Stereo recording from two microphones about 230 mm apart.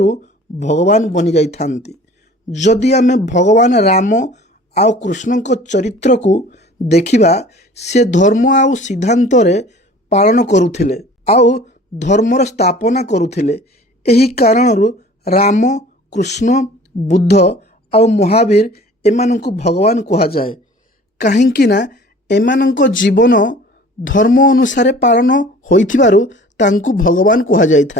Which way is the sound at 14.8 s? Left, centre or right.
Left.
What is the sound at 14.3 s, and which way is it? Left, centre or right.
Speech, left.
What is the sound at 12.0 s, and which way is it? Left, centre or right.
Speech, left.